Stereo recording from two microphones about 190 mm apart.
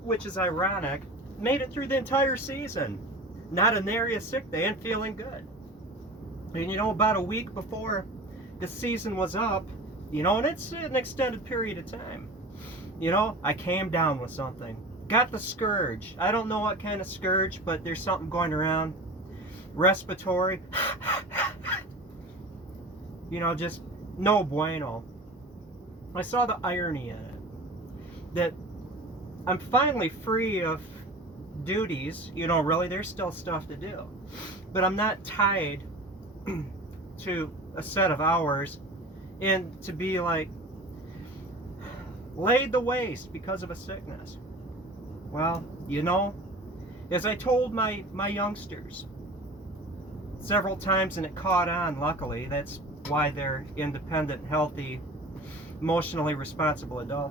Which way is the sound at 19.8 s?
10° left (ahead or behind).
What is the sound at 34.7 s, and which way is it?
Speech, 10° left (ahead or behind).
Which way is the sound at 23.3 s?
10° left (ahead or behind).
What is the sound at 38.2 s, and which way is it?
Speech, 10° left (ahead or behind).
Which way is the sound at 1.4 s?
10° left (ahead or behind).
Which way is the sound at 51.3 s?
10° left (ahead or behind).